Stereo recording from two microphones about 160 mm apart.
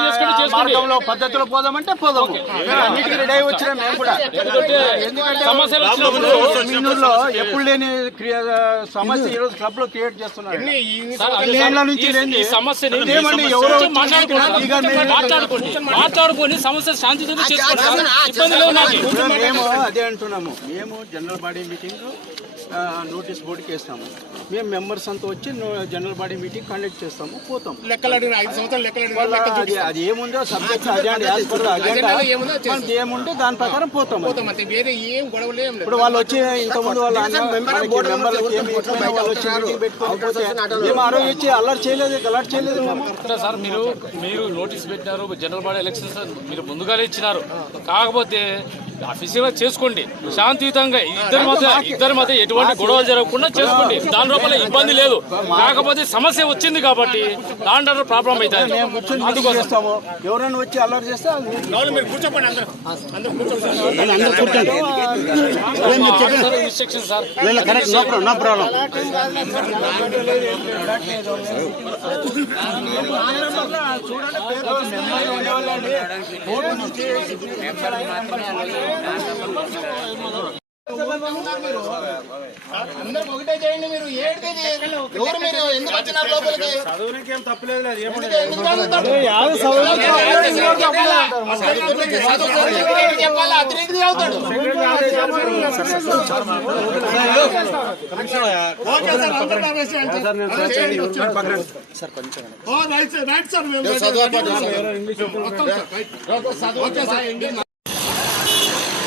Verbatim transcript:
మార్గంలో పద్ధతిలో పోదామంటే పోదాము. అన్నిటికీ రెడీ అయి వచ్చినా మేము కూడా. ఎందుకంటే మిన్నూరులో ఎప్పుడు లేని సమస్య ఈ రోజు క్లబ్ లో క్రియేట్ చేస్తున్నారు. నుంచి మాట్లాడుకొని సమస్య శాంతి మేము అదే అంటున్నాము. మేము జనరల్ బాడీ మీటింగ్ నోటీస్ బోర్డుకి వేస్తాము. మేము మెంబర్స్ అంతా వచ్చి జనరల్ బాడీ మీటింగ్ కండక్ట్ చేస్తాము, పోతాము. అది ఏముందో సబ్జెక్ట్ ఏముంటే దాని ప్రకారం పోతాము. ఇప్పుడు వాళ్ళు వచ్చి ఇంతకుముందు వాళ్ళు మేము ఆ రోజు వచ్చి అలర్ట్ చేయలేదు, అలర్ట్ చేయలేదు సార్. మీరు మీరు నోటీస్ పెట్టినారు, జనరల్ బాడీ ఎలక్షన్స్ మీరు ముందుగానే ఇచ్చినారు. కాకపోతే అఫీషియల్ గా చేసుకోండి, శాంతియుతంగా ఇద్దరి మధ్య ఇద్దరి మధ్య ఎటువంటి గొడవలు జరగకుండా చేసుకోండి. దాని లోపల ఇబ్బంది లేదు. కాకపోతే సమస్య వచ్చింది కాబట్టి దాంట్లో ప్రాబ్లం అవుతుంది. అందుకోసము ఎవరైనా వచ్చి అలర్ట్ చేస్తే ఇన్స్ట్రక్షన్ సార్. అందరూ ఒకటే చేయండి. మీరు ఏడితే ఎవరు మీరు ఎందుకు వచ్చినారు లోపలికి? చదువునికేం తప్పలేదు. చెప్పాలి అతిరేకి అవుతాడు.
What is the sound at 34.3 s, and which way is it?
Speech, 25° right (ahead or behind).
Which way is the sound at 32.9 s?
10° right (ahead or behind).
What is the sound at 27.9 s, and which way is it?
Speech, 30° right (ahead or behind).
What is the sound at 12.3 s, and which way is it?
Speech, 30° left (ahead or behind).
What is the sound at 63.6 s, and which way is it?
Speech, 50° right (ahead or behind).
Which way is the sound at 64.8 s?
10° right (ahead or behind).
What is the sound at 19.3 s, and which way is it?
Speech, 25° right (ahead or behind).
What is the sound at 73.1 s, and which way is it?
Speech, 25° left (ahead or behind).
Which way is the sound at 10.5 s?
20° right (ahead or behind).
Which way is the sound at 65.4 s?
30° right (ahead or behind).